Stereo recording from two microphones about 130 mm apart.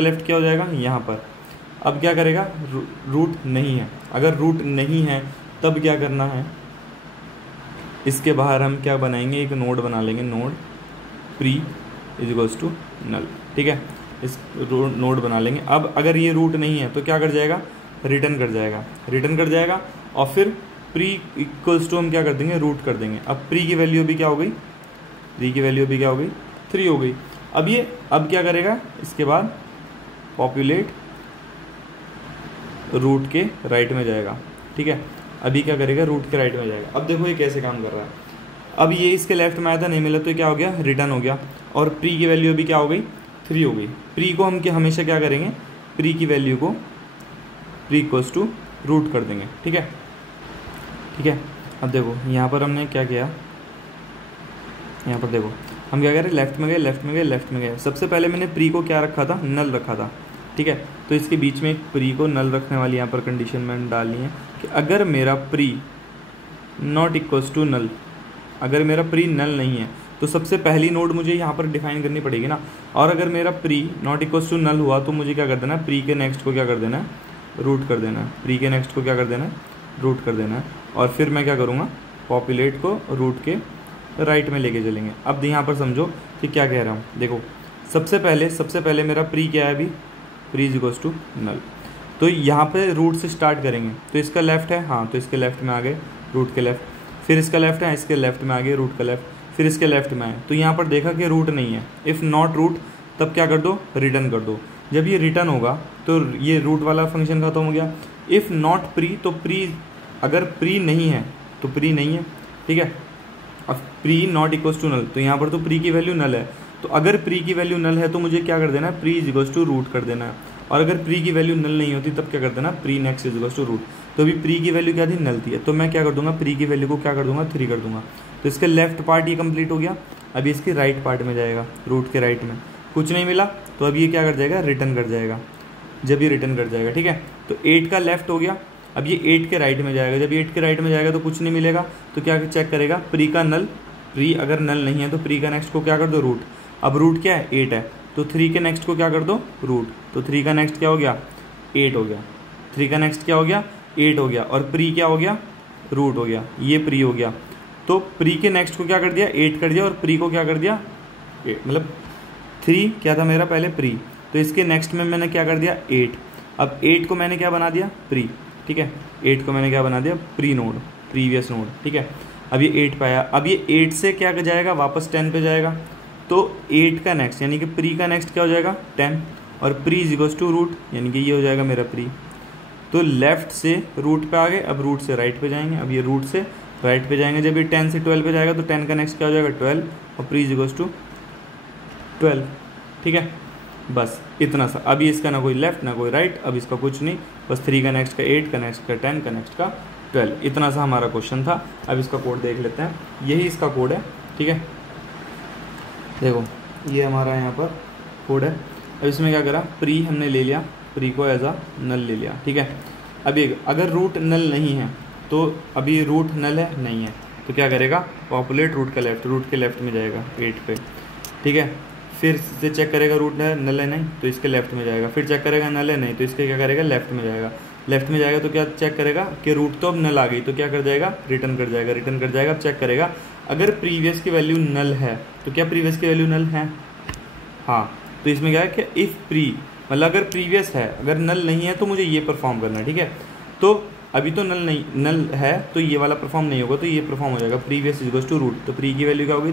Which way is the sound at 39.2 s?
35° right (ahead or behind).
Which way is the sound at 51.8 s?
25° right (ahead or behind).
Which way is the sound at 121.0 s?
50° left (ahead or behind).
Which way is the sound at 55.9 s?
25° right (ahead or behind).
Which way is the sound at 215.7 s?
35° right (ahead or behind).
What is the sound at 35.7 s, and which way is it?
A man's voice, 25° right (ahead or behind).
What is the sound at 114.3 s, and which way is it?
A man's voice, 20° right (ahead or behind).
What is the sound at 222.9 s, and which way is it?
Speech, 35° right (ahead or behind).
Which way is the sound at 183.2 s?
20° right (ahead or behind).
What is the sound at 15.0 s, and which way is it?
Speech, 35° right (ahead or behind).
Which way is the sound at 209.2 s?
30° right (ahead or behind).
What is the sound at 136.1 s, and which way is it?
Speech, 30° right (ahead or behind).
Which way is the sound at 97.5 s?
25° right (ahead or behind).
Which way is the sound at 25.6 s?
30° right (ahead or behind).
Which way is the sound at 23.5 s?
25° right (ahead or behind).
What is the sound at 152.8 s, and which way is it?
Speech, 20° right (ahead or behind).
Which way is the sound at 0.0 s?
30° right (ahead or behind).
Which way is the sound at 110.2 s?
25° right (ahead or behind).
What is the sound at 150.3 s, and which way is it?
Speech, 20° right (ahead or behind).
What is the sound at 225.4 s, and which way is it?
Speech, 35° right (ahead or behind).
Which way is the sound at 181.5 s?
25° right (ahead or behind).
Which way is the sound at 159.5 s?
25° right (ahead or behind).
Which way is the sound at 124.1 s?
25° right (ahead or behind).